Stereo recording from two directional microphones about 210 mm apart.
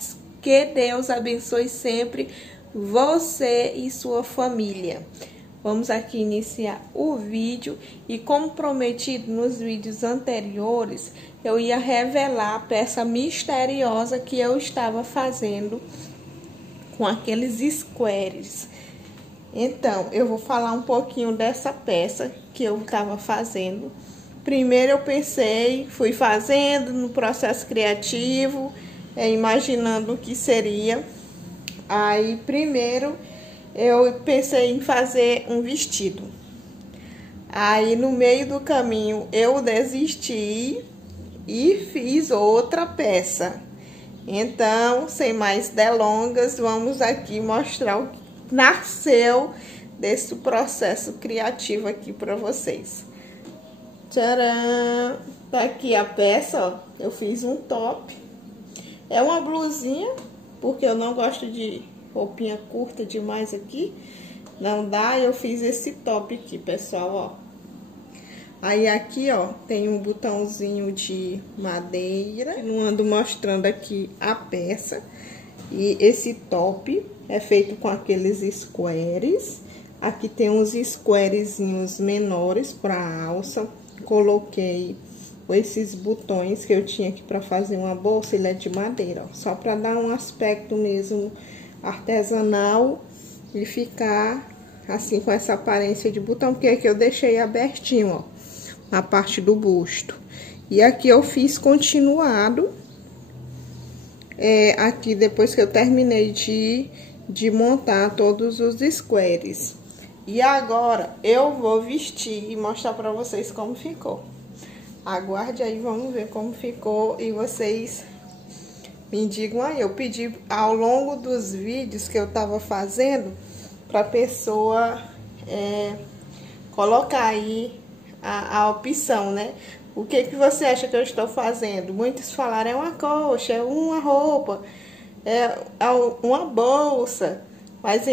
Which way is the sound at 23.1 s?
Centre (ahead or behind).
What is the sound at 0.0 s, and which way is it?
A woman's voice, centre (ahead or behind).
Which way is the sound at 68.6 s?
40° left (ahead or behind).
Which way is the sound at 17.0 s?
Centre (ahead or behind).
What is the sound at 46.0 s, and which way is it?
Speech, centre (ahead or behind).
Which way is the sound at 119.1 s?
Centre (ahead or behind).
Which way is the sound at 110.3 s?
Centre (ahead or behind).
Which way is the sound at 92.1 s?
35° left (ahead or behind).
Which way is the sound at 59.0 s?
20° left (ahead or behind).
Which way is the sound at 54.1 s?
20° left (ahead or behind).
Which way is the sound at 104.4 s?
45° left (ahead or behind).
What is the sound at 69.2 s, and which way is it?
Speech, 40° left (ahead or behind).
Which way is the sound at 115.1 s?
Centre (ahead or behind).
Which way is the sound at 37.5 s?
Centre (ahead or behind).